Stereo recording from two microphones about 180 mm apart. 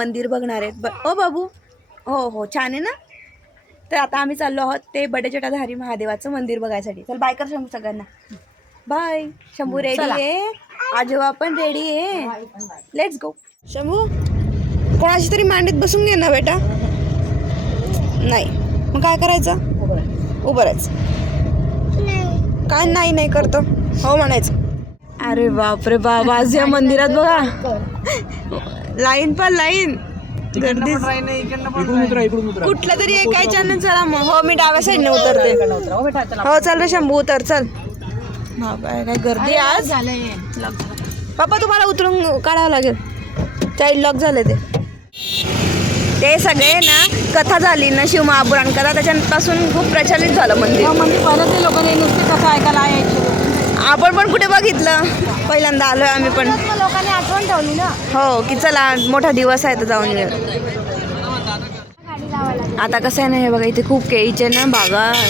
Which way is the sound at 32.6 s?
45° right (ahead or behind).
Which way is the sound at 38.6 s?
30° right (ahead or behind).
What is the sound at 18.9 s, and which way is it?
Speech, 40° right (ahead or behind).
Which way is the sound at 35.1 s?
30° right (ahead or behind).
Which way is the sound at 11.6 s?
20° left (ahead or behind).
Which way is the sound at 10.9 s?
5° left (ahead or behind).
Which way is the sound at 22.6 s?
30° right (ahead or behind).